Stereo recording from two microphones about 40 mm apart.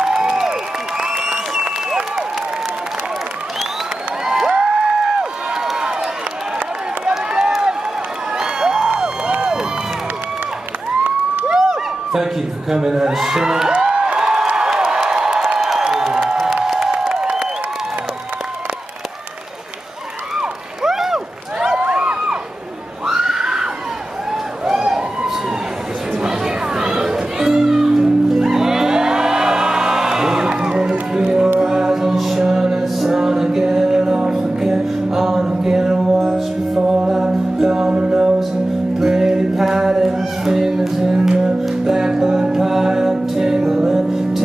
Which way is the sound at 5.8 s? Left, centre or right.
Right.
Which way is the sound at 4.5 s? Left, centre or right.
Right.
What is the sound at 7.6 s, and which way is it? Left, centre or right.
Crowd, right.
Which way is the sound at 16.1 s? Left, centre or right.
Centre.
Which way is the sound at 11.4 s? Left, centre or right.
Centre.